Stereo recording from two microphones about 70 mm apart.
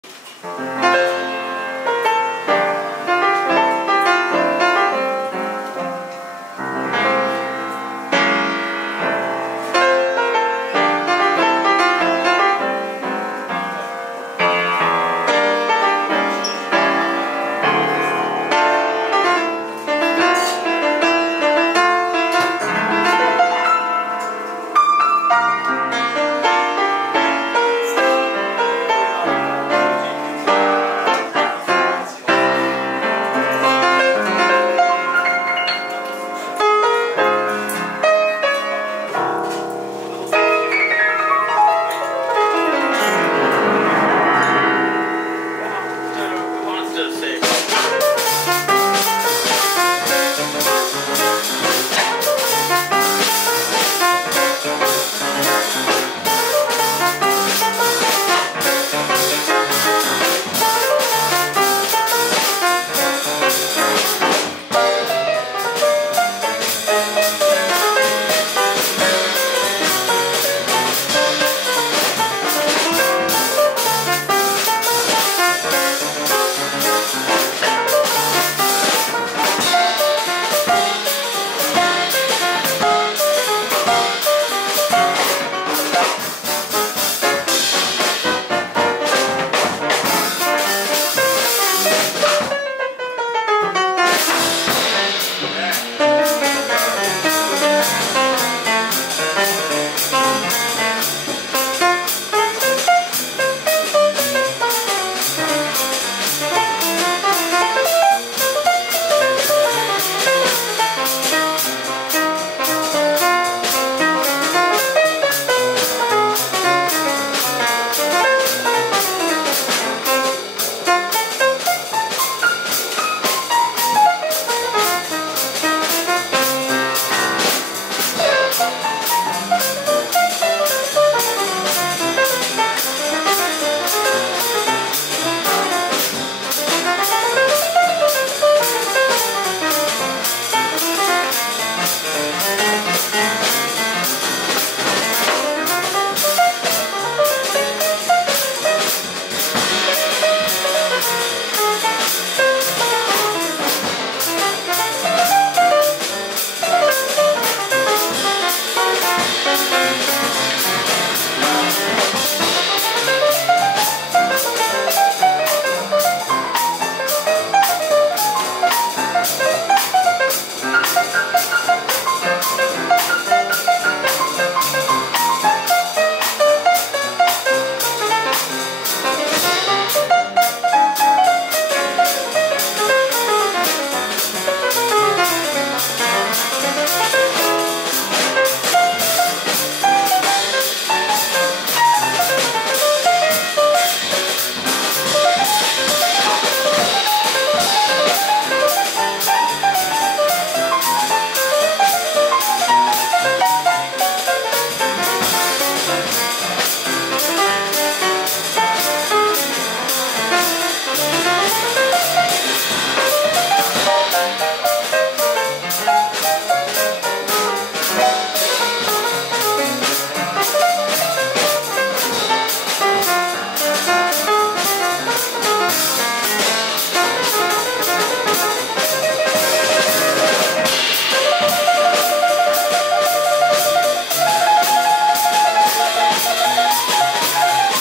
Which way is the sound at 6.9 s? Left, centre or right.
Right.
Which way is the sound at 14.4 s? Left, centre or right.
Centre.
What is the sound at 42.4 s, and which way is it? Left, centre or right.
Music, centre.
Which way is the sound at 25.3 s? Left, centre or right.
Centre.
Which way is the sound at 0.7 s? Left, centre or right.
Centre.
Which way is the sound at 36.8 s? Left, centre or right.
Centre.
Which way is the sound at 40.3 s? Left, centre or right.
Centre.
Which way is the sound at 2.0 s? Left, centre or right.
Centre.